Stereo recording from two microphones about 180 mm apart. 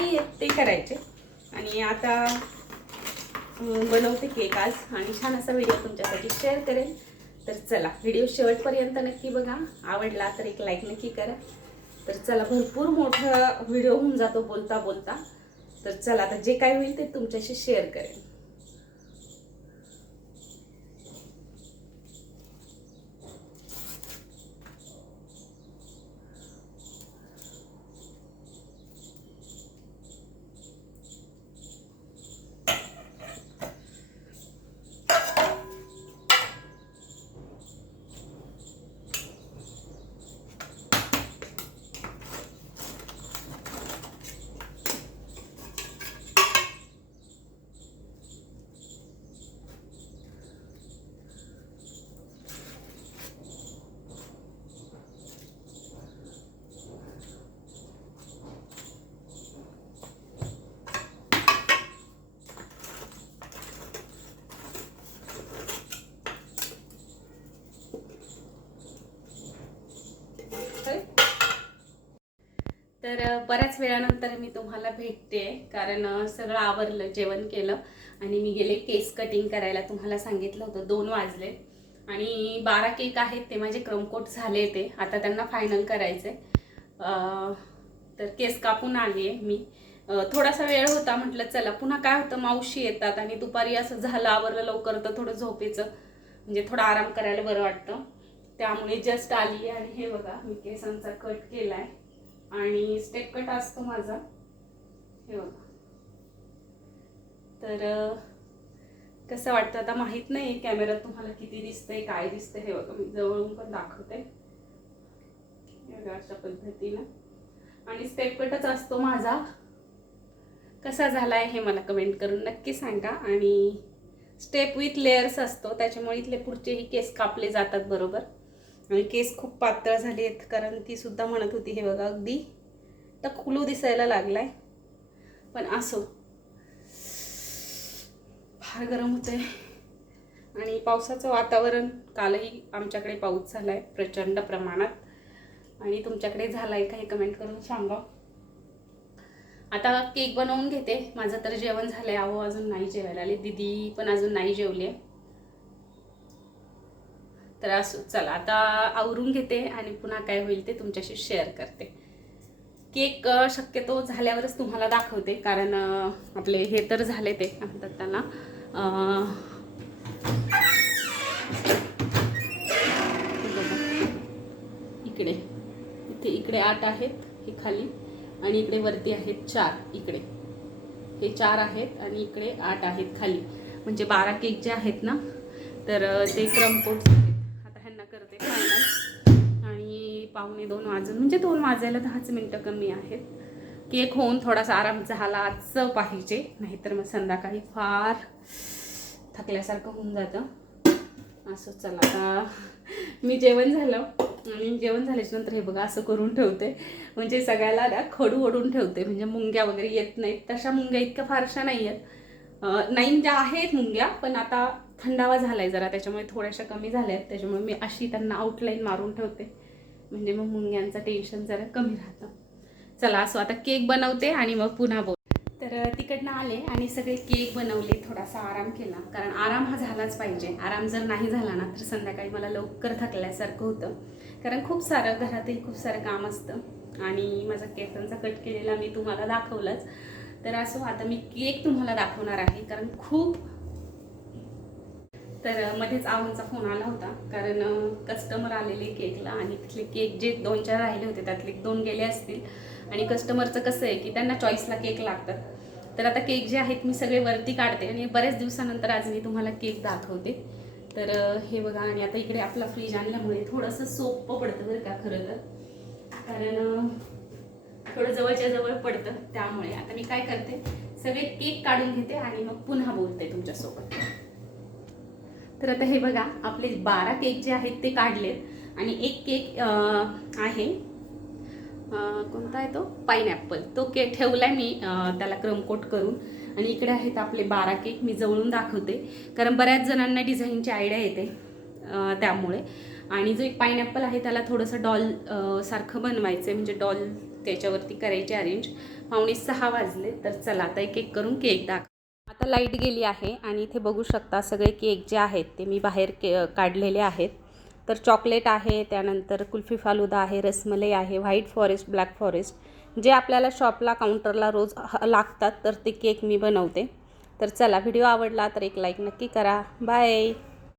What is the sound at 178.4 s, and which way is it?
A woman's voice, 25° left (ahead or behind).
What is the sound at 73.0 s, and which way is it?
A woman's voice, 5° left (ahead or behind).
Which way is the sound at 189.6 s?
5° right (ahead or behind).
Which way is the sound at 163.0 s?
Centre (ahead or behind).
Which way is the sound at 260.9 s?
30° left (ahead or behind).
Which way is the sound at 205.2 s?
20° left (ahead or behind).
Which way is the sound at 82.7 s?
Centre (ahead or behind).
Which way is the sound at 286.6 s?
20° right (ahead or behind).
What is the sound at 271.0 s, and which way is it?
A woman's voice, 10° left (ahead or behind).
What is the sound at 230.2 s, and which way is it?
A woman's voice, 5° left (ahead or behind).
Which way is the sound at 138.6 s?
Centre (ahead or behind).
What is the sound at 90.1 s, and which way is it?
A woman's voice, 5° left (ahead or behind).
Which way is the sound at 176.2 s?
30° left (ahead or behind).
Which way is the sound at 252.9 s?
5° left (ahead or behind).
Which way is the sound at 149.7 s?
Centre (ahead or behind).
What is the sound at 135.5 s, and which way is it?
A woman's voice, centre (ahead or behind).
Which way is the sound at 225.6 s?
15° left (ahead or behind).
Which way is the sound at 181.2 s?
25° left (ahead or behind).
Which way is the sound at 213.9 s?
15° right (ahead or behind).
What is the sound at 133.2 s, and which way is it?
A woman's voice, centre (ahead or behind).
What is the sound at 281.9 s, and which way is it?
A woman's voice, 5° left (ahead or behind).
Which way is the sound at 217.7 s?
10° left (ahead or behind).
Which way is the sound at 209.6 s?
15° right (ahead or behind).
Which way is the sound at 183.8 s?
Centre (ahead or behind).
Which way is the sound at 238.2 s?
10° left (ahead or behind).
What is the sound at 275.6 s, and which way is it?
A woman's voice, 15° left (ahead or behind).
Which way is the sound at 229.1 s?
Centre (ahead or behind).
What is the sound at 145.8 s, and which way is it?
A woman's voice, 10° right (ahead or behind).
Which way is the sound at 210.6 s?
5° left (ahead or behind).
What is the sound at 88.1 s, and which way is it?
A woman's voice, 5° left (ahead or behind).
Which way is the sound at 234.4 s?
5° left (ahead or behind).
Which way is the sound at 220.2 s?
10° left (ahead or behind).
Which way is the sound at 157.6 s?
Centre (ahead or behind).